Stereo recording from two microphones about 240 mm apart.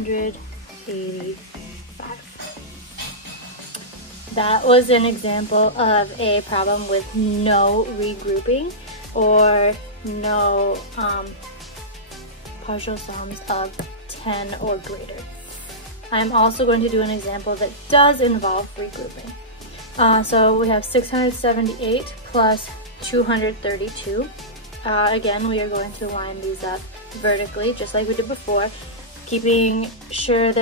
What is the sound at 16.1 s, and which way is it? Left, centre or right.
A woman's voice, left.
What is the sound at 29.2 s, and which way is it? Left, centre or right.
A woman's voice, left.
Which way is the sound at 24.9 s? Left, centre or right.
Left.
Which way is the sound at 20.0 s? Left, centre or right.
Left.